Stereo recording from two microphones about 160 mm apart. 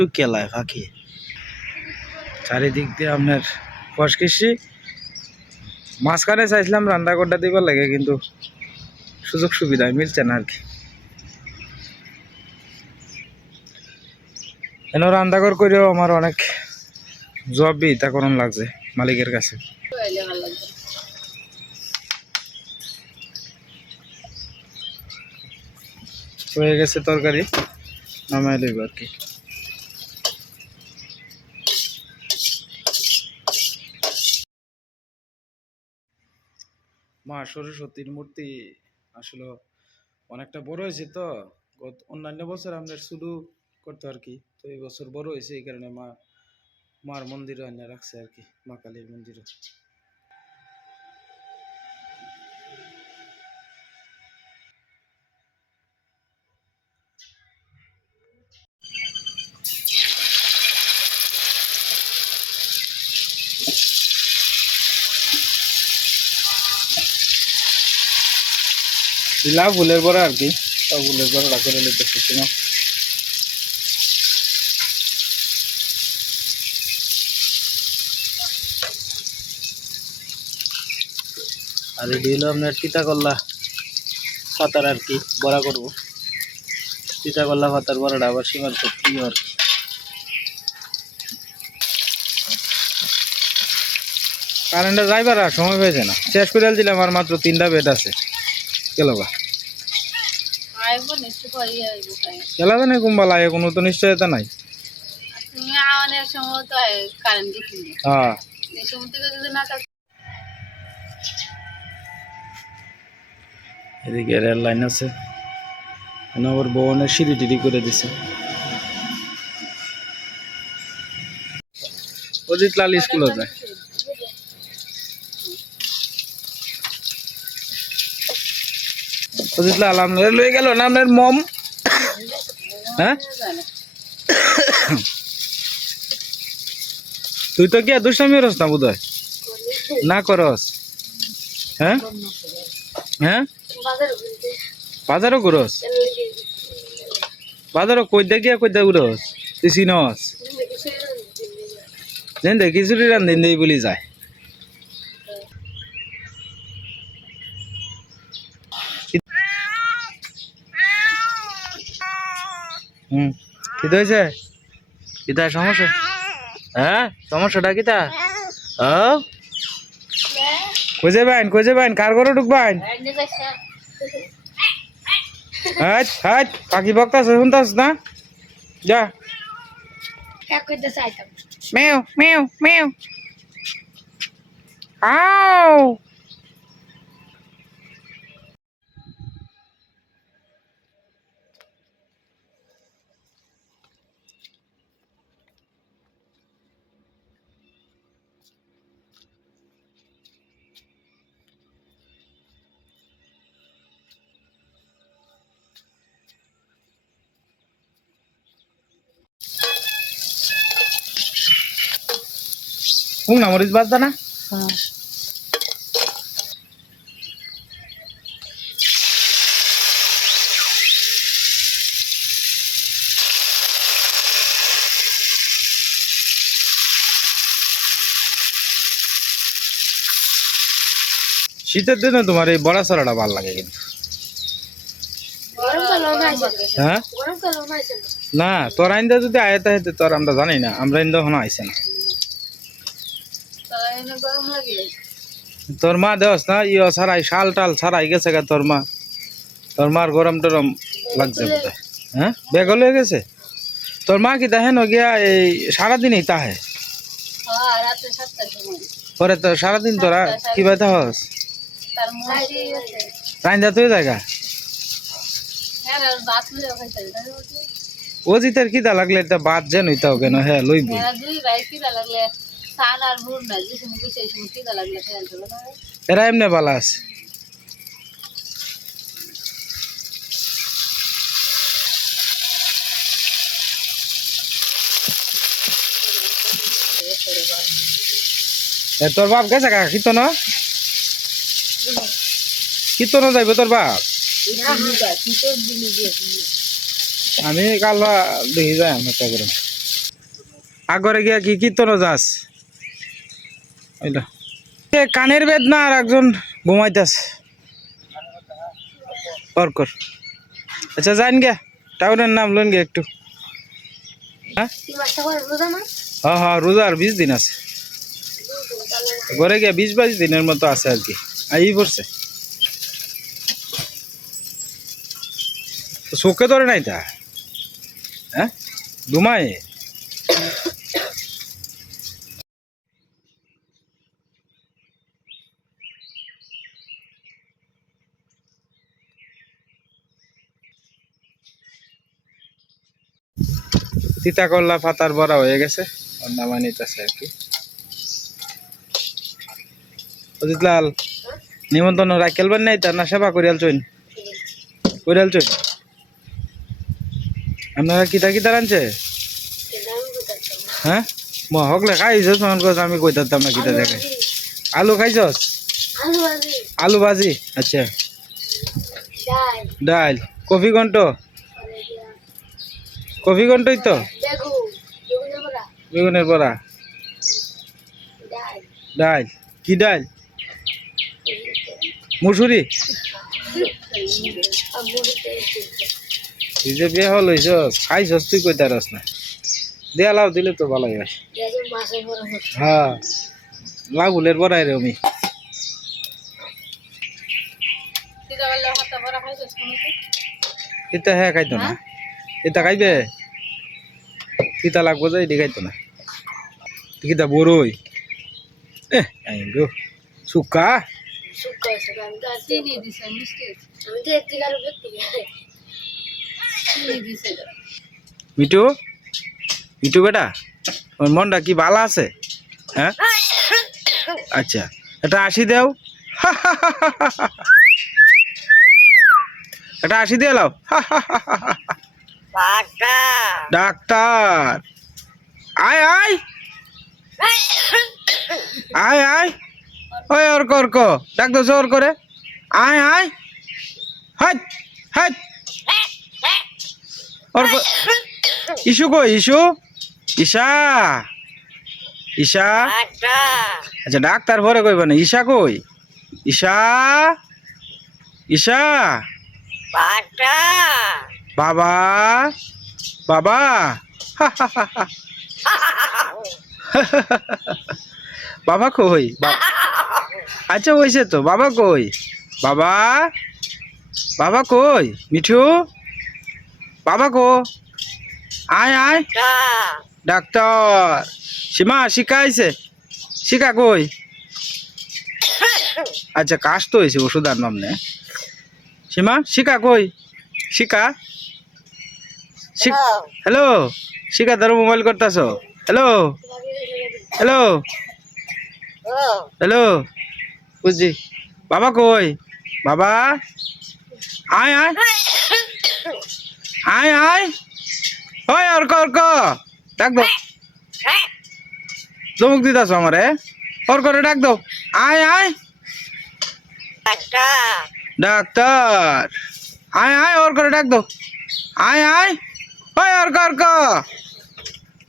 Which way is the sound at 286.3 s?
10° right (ahead or behind).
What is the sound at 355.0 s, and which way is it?
Speech, 10° right (ahead or behind).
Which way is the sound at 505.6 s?
Centre (ahead or behind).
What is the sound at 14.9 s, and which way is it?
Speech, 5° right (ahead or behind).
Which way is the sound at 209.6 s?
10° right (ahead or behind).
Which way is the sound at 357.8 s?
10° right (ahead or behind).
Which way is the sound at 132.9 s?
10° right (ahead or behind).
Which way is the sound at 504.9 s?
5° right (ahead or behind).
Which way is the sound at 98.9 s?
10° right (ahead or behind).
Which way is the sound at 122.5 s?
10° right (ahead or behind).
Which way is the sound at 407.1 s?
10° right (ahead or behind).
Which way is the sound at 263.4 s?
10° right (ahead or behind).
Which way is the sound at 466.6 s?
5° right (ahead or behind).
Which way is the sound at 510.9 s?
10° right (ahead or behind).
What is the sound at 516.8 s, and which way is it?
Speech, 10° right (ahead or behind).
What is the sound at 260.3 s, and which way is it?
Speech, 20° right (ahead or behind).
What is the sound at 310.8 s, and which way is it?
Speech, 15° right (ahead or behind).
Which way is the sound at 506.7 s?
5° right (ahead or behind).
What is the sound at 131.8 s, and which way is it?
Throat clearing, 15° right (ahead or behind).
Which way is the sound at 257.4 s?
25° right (ahead or behind).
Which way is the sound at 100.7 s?
5° right (ahead or behind).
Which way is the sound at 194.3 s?
10° right (ahead or behind).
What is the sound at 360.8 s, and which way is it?
Speech, 5° right (ahead or behind).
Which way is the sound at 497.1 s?
5° right (ahead or behind).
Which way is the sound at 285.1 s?
5° right (ahead or behind).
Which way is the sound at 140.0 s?
5° right (ahead or behind).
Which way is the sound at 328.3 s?
5° right (ahead or behind).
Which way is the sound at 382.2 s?
10° right (ahead or behind).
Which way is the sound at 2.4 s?
10° right (ahead or behind).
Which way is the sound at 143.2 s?
10° right (ahead or behind).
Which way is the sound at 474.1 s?
5° right (ahead or behind).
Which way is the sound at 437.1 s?
5° right (ahead or behind).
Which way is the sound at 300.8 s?
10° right (ahead or behind).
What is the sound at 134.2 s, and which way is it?
Cough, 15° right (ahead or behind).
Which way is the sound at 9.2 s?
10° right (ahead or behind).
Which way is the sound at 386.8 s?
10° right (ahead or behind).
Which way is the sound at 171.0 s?
15° right (ahead or behind).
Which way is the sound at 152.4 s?
15° right (ahead or behind).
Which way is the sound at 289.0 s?
15° right (ahead or behind).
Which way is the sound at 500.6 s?
5° left (ahead or behind).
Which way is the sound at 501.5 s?
5° right (ahead or behind).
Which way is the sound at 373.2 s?
10° right (ahead or behind).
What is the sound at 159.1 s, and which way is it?
Cat, 10° right (ahead or behind).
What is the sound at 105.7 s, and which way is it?
Speech, 5° right (ahead or behind).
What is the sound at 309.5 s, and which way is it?
Speech, 15° right (ahead or behind).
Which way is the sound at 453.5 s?
10° right (ahead or behind).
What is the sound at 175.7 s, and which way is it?
Speech, 10° right (ahead or behind).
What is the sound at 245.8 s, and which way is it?
Speech, 5° right (ahead or behind).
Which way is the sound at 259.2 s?
10° right (ahead or behind).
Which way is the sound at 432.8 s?
10° right (ahead or behind).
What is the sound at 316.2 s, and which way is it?
Speech, 10° right (ahead or behind).